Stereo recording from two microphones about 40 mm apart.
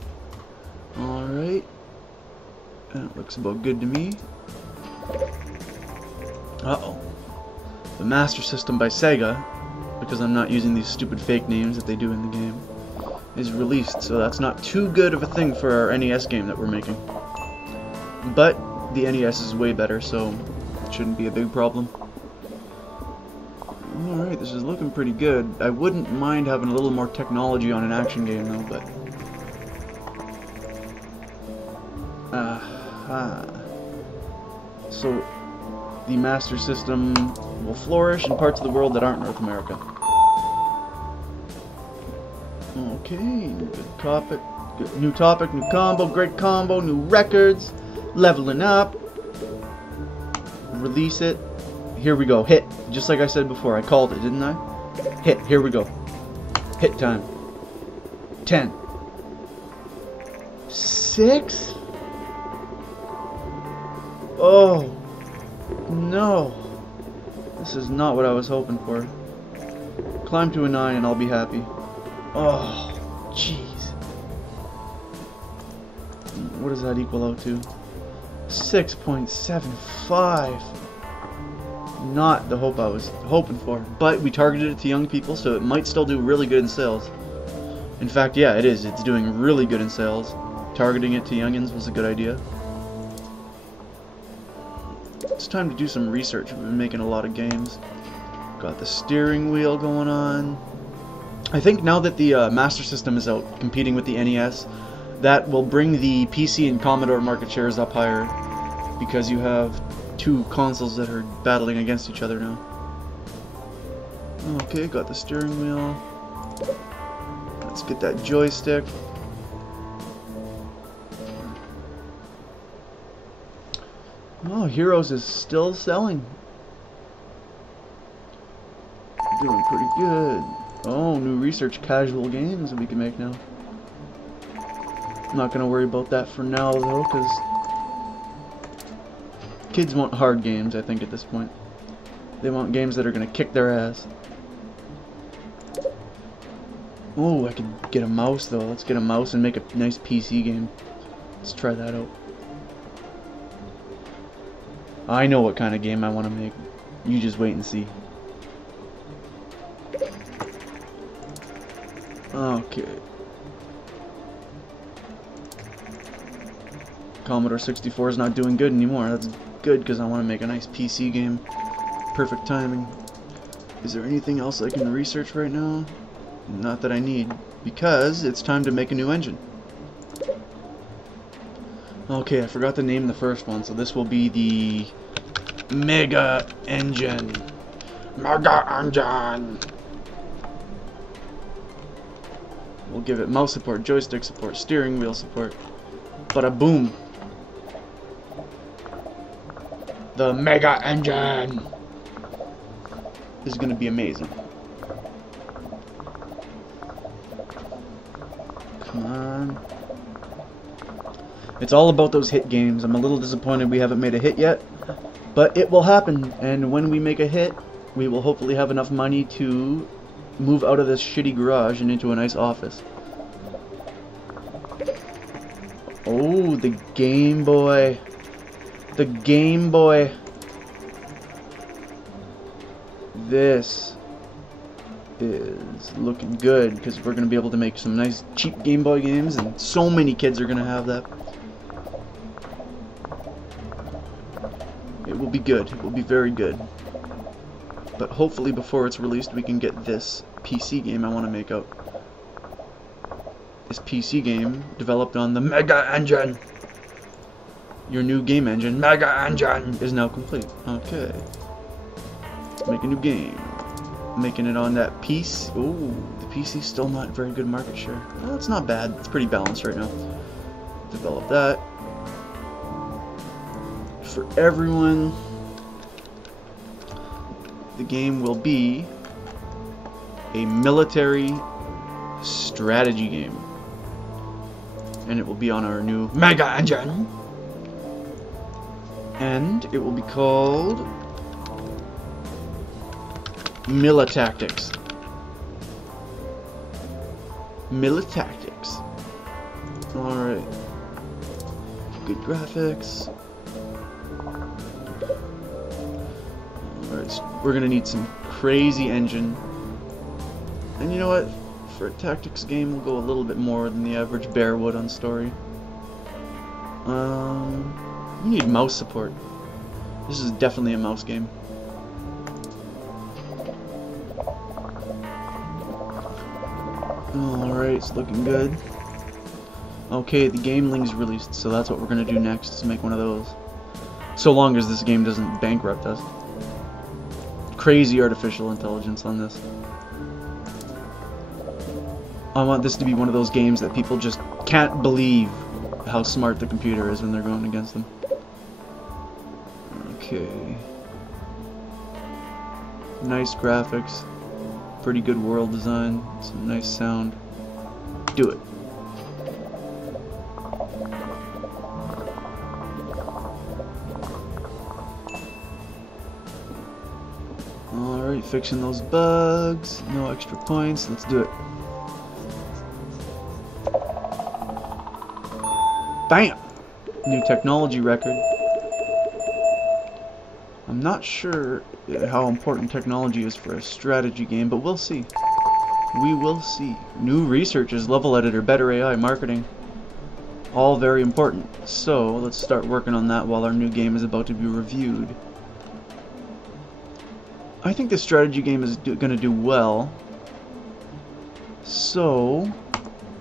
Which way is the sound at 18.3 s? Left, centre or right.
Centre.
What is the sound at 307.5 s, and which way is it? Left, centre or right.
Speech, centre.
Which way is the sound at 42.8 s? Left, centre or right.
Left.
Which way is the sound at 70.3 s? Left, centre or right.
Left.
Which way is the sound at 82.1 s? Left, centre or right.
Left.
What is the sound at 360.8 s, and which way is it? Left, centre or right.
Music, centre.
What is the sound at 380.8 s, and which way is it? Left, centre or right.
Speech, centre.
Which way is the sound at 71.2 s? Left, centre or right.
Left.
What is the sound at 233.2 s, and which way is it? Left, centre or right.
Speech, left.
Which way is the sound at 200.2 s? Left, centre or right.
Centre.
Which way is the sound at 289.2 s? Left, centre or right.
Centre.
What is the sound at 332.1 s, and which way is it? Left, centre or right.
Speech, centre.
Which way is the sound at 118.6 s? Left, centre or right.
Centre.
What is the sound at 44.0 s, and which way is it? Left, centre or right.
Speech, left.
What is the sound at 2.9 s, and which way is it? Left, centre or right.
Speech, centre.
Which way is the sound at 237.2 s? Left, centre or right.
Left.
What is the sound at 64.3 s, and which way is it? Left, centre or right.
Speech, left.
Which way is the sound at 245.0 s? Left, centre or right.
Centre.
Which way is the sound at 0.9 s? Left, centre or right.
Centre.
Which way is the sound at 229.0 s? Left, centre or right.
Left.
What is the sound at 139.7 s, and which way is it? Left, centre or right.
Speech, left.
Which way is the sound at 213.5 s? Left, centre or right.
Left.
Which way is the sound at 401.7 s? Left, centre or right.
Centre.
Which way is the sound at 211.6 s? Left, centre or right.
Left.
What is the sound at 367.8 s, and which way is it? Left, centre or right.
Speech, centre.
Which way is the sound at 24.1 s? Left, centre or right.
Centre.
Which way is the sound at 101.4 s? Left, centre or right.
Centre.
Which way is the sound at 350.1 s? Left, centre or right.
Centre.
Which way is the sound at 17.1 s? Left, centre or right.
Centre.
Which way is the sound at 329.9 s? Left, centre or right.
Centre.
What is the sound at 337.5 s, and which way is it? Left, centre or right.
Speech, centre.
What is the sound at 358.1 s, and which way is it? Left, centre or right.
Music, left.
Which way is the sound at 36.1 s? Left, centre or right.
Left.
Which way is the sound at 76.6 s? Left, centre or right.
Left.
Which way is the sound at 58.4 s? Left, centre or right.
Left.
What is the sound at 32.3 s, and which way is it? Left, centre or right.
Music, left.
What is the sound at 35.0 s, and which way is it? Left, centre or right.
Speech, centre.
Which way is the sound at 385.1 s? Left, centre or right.
Centre.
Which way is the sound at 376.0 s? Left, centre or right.
Centre.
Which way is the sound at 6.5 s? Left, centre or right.
Centre.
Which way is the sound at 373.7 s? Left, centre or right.
Centre.